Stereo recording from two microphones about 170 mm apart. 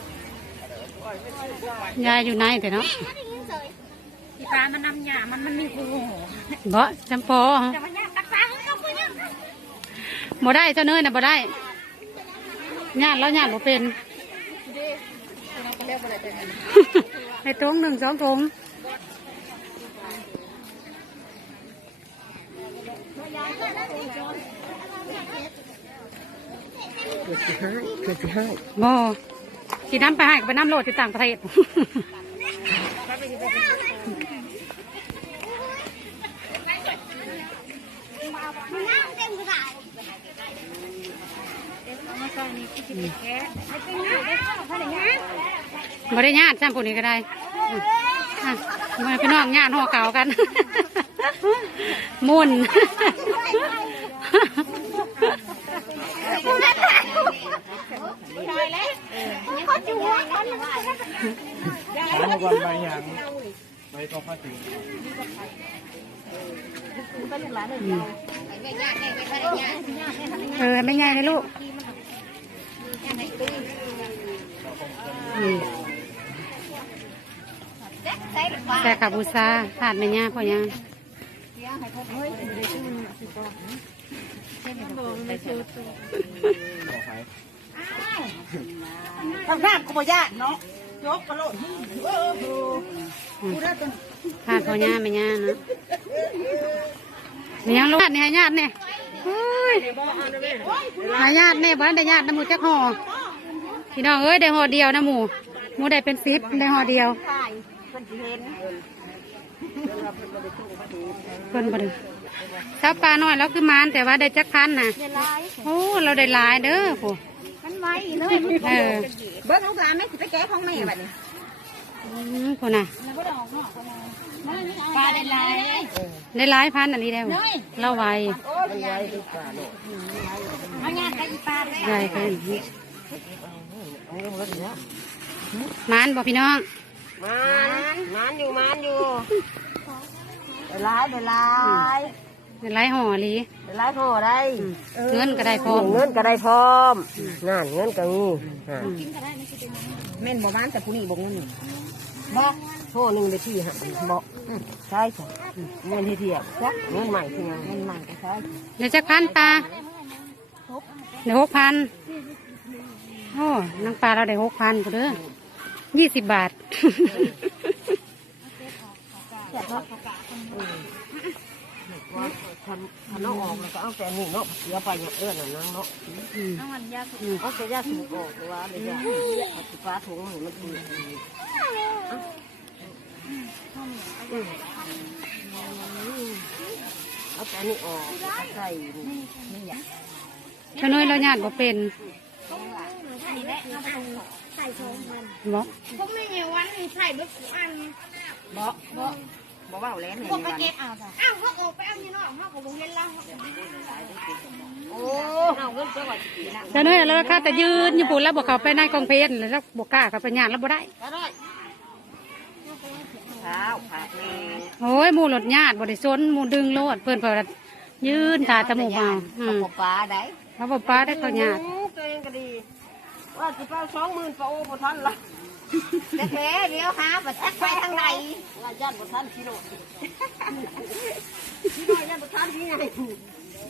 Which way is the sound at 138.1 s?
45° left (ahead or behind).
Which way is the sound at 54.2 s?
Centre (ahead or behind).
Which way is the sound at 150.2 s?
70° right (ahead or behind).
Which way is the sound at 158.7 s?
Centre (ahead or behind).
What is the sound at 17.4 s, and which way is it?
Speech, 15° left (ahead or behind).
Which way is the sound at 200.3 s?
20° right (ahead or behind).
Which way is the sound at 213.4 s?
20° left (ahead or behind).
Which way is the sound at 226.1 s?
30° left (ahead or behind).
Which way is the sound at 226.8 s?
15° left (ahead or behind).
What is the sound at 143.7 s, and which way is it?
Speech, 20° left (ahead or behind).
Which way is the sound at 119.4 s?
80° right.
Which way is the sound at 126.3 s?
5° right (ahead or behind).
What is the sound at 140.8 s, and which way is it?
Speech, 15° left (ahead or behind).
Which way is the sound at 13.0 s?
10° right (ahead or behind).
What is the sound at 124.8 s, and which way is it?
A woman's voice, 40° left (ahead or behind).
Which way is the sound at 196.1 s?
50° right (ahead or behind).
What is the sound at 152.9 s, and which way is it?
Speech, 45° left (ahead or behind).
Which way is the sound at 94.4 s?
Centre (ahead or behind).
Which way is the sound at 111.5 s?
10° right (ahead or behind).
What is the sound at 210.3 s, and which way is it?
Speech, 10° right (ahead or behind).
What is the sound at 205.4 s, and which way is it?
A woman's voice, 5° right (ahead or behind).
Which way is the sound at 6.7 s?
Centre (ahead or behind).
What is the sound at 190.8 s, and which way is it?
A woman's voice, 10° right (ahead or behind).